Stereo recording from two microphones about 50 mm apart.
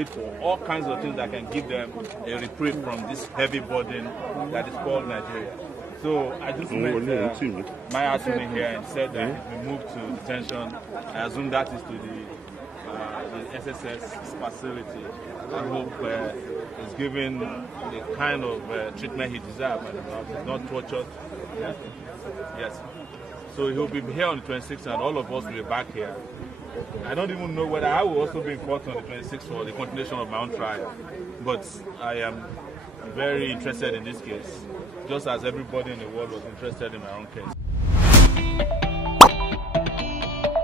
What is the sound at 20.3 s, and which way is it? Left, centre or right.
A man's voice, centre.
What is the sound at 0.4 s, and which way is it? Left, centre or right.
A man's voice, centre.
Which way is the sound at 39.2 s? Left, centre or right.
Centre.